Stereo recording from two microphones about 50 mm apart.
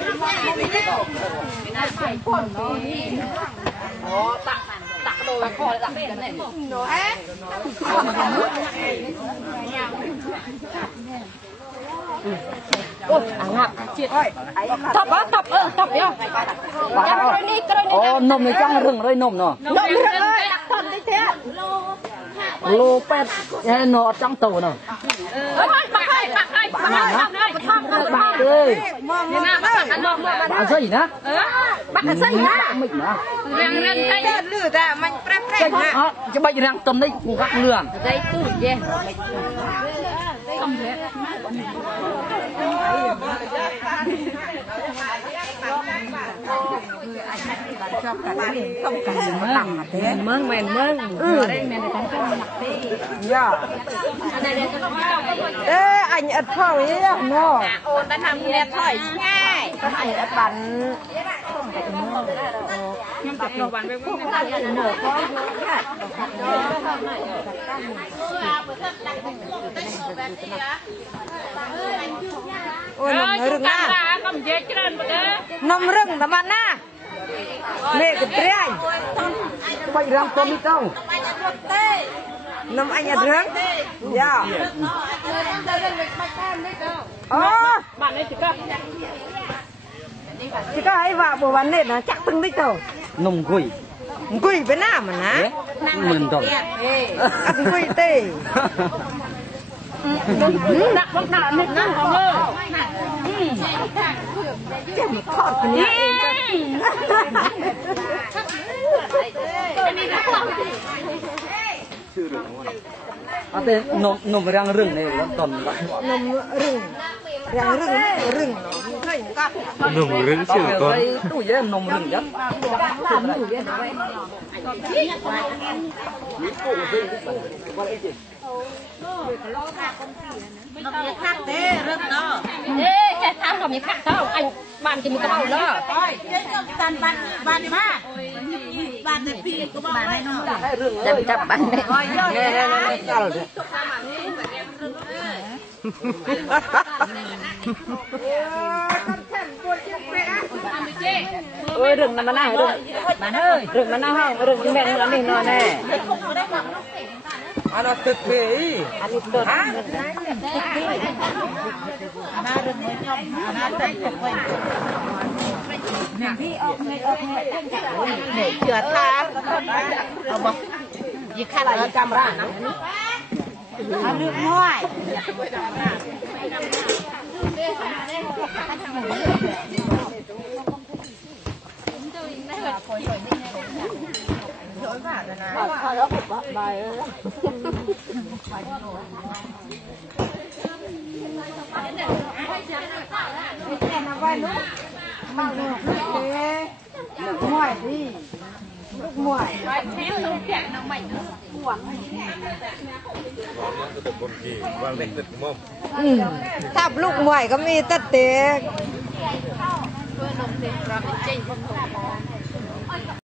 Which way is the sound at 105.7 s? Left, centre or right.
Centre.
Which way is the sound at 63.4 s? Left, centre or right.
Left.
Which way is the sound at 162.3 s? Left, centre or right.
Left.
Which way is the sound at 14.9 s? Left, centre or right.
Right.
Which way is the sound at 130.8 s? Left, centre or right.
Right.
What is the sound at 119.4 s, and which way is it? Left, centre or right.
Speech, centre.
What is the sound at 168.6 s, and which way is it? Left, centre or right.
Speech, centre.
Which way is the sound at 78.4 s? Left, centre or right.
Left.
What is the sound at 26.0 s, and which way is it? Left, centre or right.
Speech, centre.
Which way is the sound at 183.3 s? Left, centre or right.
Right.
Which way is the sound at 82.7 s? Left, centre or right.
Left.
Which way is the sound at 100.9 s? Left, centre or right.
Right.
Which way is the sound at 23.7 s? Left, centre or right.
Left.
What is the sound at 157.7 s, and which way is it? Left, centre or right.
Speech, right.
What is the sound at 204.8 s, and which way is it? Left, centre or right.
Speech, right.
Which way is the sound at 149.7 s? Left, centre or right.
Left.